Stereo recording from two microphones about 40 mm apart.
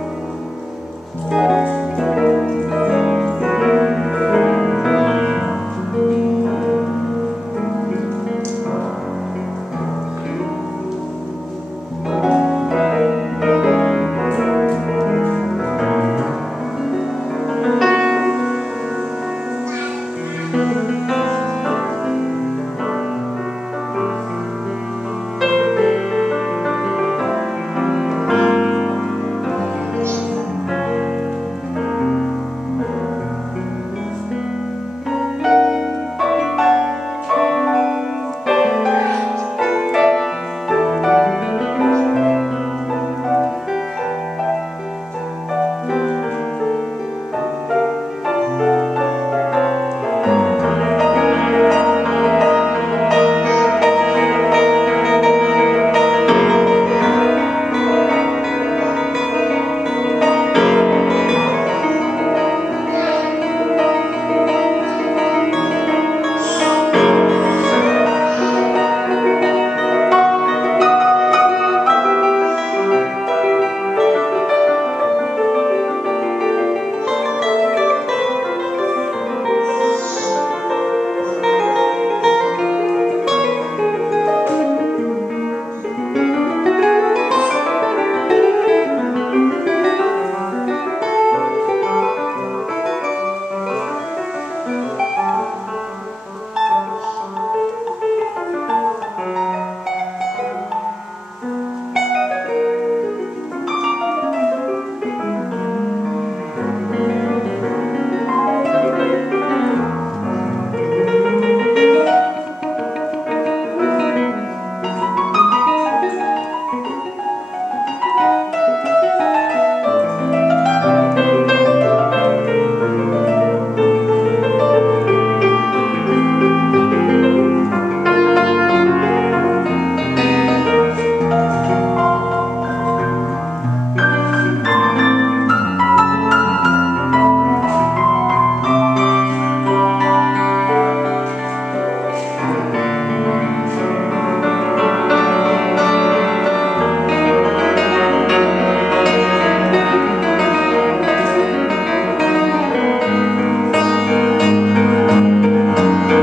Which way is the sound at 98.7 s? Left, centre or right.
Centre.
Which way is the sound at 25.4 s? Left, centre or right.
Centre.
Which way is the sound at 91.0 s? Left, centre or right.
Centre.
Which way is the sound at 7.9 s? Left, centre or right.
Centre.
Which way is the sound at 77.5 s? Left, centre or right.
Centre.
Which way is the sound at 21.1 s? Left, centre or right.
Centre.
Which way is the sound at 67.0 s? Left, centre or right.
Centre.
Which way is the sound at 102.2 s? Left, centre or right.
Centre.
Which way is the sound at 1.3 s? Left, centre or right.
Centre.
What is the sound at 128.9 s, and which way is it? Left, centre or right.
Music, centre.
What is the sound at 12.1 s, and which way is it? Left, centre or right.
Music, centre.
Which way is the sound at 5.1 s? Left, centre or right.
Centre.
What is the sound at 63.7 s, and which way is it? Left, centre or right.
Music, centre.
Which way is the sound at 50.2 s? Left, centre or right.
Centre.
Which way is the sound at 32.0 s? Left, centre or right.
Centre.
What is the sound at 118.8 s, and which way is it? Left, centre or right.
Music, centre.